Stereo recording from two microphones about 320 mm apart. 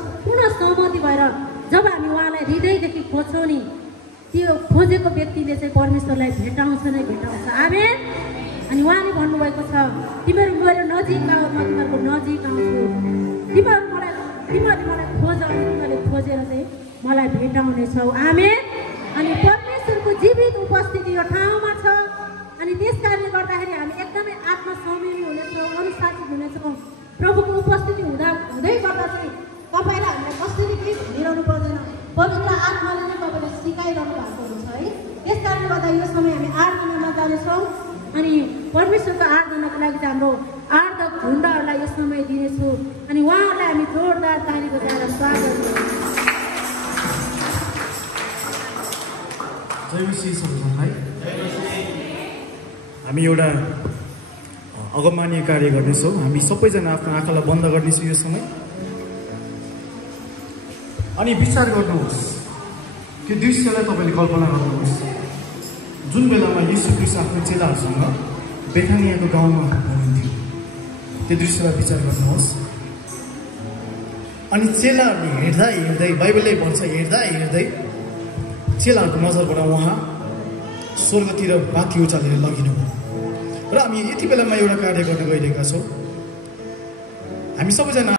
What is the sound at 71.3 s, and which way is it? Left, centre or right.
A man's voice, right.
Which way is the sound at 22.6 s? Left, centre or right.
Right.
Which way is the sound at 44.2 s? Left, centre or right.
Right.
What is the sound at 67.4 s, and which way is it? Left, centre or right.
A man's voice, right.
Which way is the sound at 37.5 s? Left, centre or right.
Right.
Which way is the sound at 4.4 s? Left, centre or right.
Right.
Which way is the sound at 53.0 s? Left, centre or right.
Right.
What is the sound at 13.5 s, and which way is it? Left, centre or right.
Music, right.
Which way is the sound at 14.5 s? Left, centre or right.
Right.